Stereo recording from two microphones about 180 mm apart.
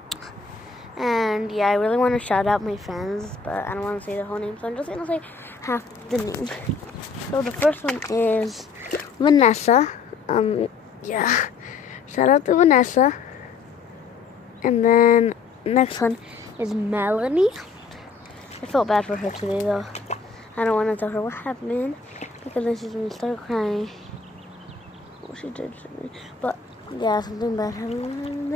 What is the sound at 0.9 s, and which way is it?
Speech, centre (ahead or behind).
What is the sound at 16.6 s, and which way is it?
Speech, 5° right (ahead or behind).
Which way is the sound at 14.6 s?
50° left (ahead or behind).